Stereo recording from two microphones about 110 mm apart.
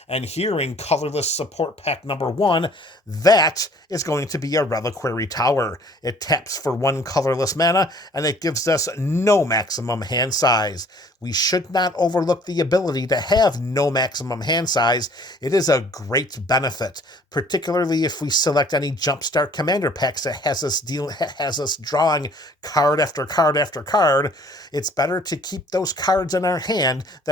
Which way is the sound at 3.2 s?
35° left (ahead or behind).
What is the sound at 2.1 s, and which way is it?
Speech, 50° left (ahead or behind).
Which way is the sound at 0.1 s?
75° left (ahead or behind).